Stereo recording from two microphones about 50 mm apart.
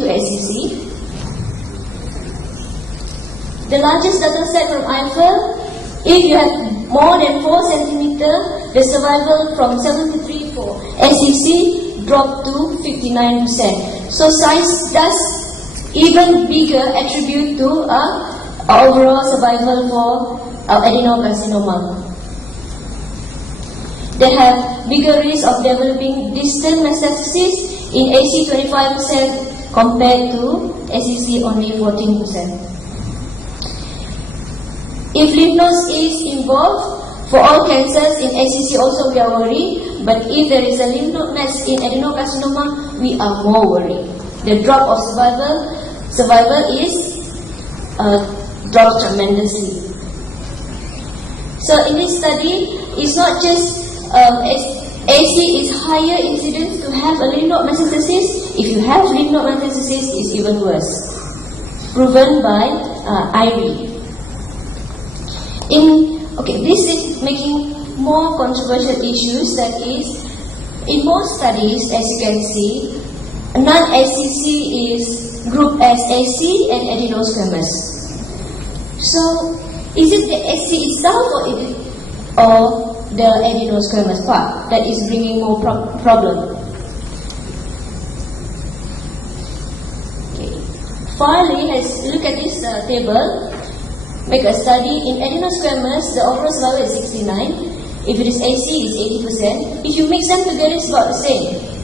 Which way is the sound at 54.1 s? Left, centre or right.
Right.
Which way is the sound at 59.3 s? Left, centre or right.
Centre.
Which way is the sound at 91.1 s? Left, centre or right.
Right.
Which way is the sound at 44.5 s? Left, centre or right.
Right.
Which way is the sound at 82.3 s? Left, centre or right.
Right.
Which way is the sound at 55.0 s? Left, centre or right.
Right.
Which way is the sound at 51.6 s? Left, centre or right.
Right.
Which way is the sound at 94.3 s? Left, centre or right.
Right.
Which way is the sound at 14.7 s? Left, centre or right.
Right.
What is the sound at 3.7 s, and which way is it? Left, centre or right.
A woman's voice, right.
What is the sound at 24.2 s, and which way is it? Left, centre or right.
A woman's voice, right.